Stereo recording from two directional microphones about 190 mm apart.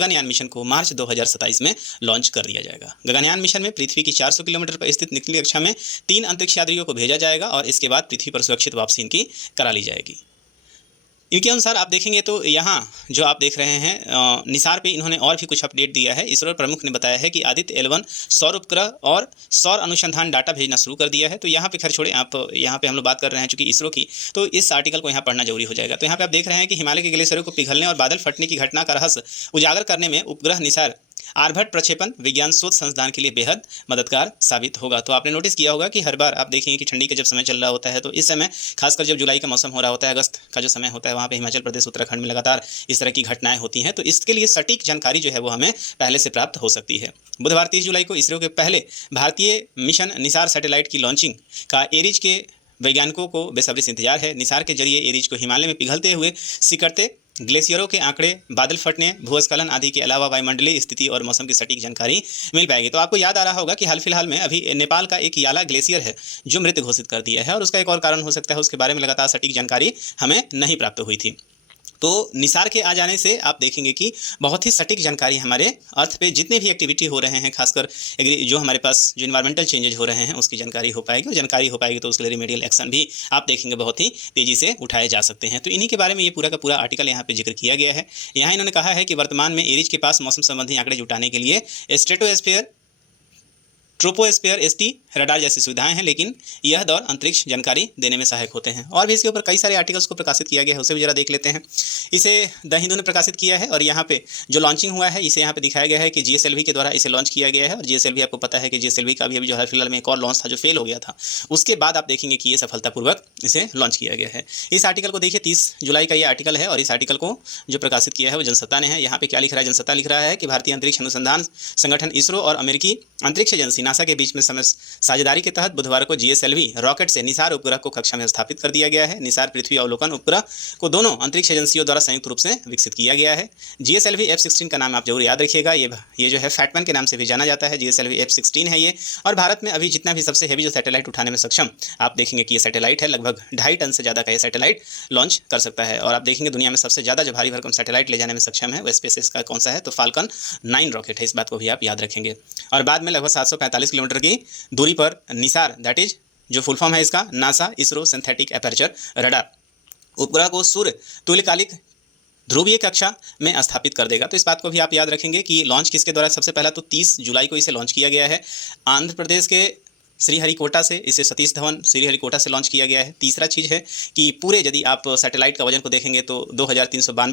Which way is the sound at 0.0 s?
30° left (ahead or behind).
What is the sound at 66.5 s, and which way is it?
Speech, 30° left (ahead or behind).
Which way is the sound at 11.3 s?
35° left (ahead or behind).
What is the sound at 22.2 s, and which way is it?
Speech, 30° left (ahead or behind).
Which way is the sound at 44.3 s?
30° left (ahead or behind).